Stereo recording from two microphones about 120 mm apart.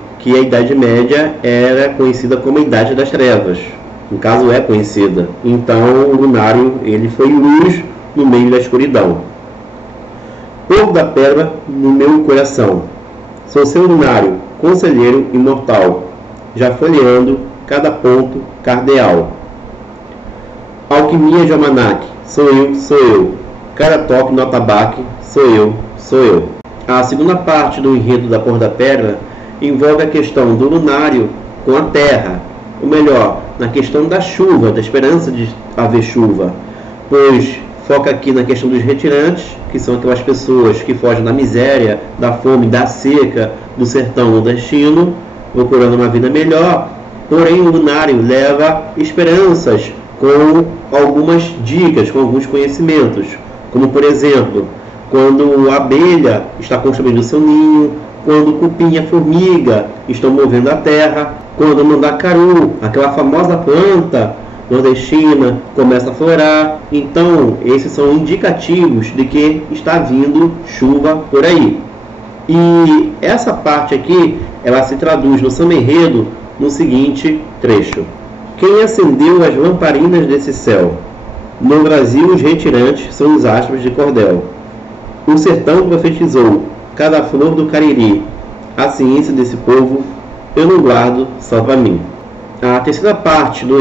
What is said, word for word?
que a Idade Média era conhecida como a Idade das Trevas. No caso, é conhecida. Então, o lunário ele foi luz no meio da escuridão. Porto da Pérola no meu coração. Sou seu lunário, conselheiro imortal, já folheando cada ponto cardeal. Alquimia de almanaque, sou eu, sou eu. Cada toque no atabaque, sou eu, sou eu. A segunda parte do enredo da Porto da Pérola envolve a questão do lunário com a terra, ou melhor, na questão da chuva, da esperança de haver chuva, pois foca aqui na questão dos retirantes, que são aquelas pessoas que fogem da miséria, da fome, da seca, do sertão nordestino, procurando uma vida melhor. Porém, o lunário leva esperanças com algumas dicas, com alguns conhecimentos, como por exemplo, quando a abelha está construindo o seu ninho, quando o cupim e a formiga estão movendo a terra, quando o mandacaru, aquela famosa planta nordestina, começa a florar. Então, esses são indicativos de que está vindo chuva por aí. E essa parte aqui, ela se traduz no samba enredo no seguinte trecho. Quem acendeu as lamparinas desse céu? No Brasil os retirantes são os astros de cordel. O sertão profetizou cada flor do Cariri. A ciência desse povo eu não guardo só para mim. A terceira parte do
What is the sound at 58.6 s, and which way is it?
A man's voice, 5° left (ahead or behind).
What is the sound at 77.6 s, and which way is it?
Speech, centre (ahead or behind).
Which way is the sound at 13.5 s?
Centre (ahead or behind).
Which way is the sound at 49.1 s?
10° right (ahead or behind).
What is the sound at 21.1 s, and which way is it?
A man's voice, 5° left (ahead or behind).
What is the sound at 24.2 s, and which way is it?
A man's voice, centre (ahead or behind).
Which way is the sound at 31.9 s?
Centre (ahead or behind).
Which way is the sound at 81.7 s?
Centre (ahead or behind).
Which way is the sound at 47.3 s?
Centre (ahead or behind).